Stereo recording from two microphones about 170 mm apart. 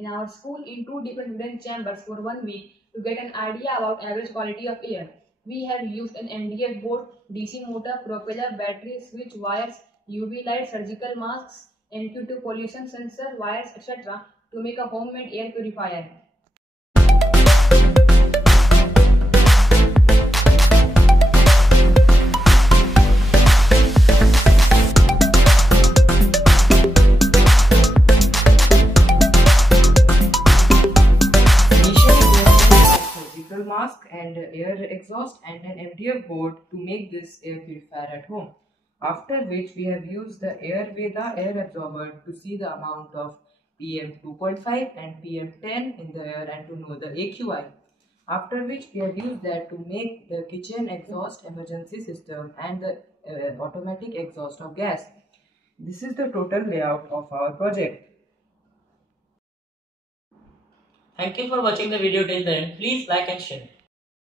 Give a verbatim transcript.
in our school in two different hidden chambers for one week to get an idea about average quality of air. We have used an M D F board, D C motor, propeller, battery, switch, wires, U V light, surgical masks, M Q two pollution sensor, wires, et cetera to make a homemade air purifier. Mask and air exhaust and an M D F board to make this air purifier at home. After which we have used the Airveda air absorber to see the amount of P M two point five and P M ten in the air and to know the A Q I. After which we have used that to make the kitchen exhaust emergency system and the uh, automatic exhaust of gas. This is the total layout of our project. Thank you for watching the video till the end. Please like and share.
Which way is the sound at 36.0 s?
25° left (ahead or behind).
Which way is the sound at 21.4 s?
Centre (ahead or behind).